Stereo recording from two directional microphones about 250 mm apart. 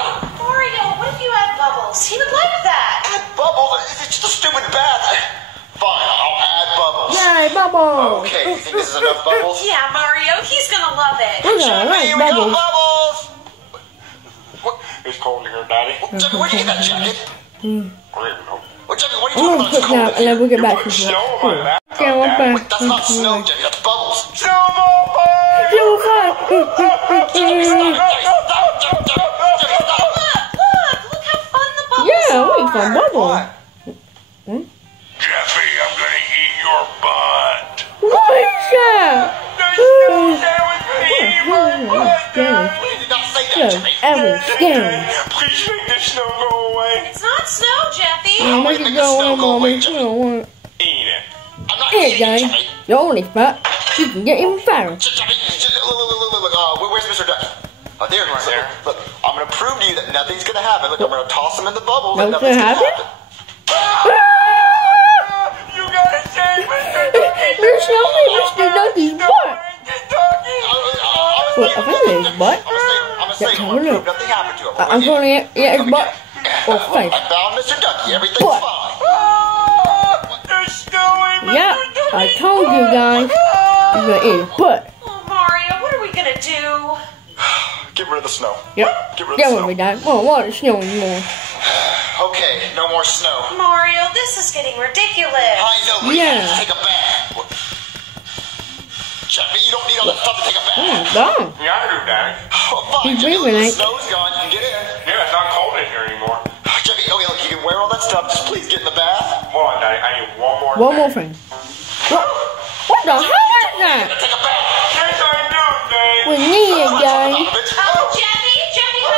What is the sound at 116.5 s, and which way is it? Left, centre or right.
Speech, centre.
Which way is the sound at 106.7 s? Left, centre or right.
Right.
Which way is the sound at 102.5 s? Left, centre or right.
Right.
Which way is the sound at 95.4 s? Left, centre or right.
Right.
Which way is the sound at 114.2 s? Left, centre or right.
Right.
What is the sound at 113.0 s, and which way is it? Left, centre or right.
Speech, centre.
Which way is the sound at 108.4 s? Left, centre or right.
Right.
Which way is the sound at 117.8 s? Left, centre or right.
Right.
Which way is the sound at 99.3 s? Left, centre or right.
Right.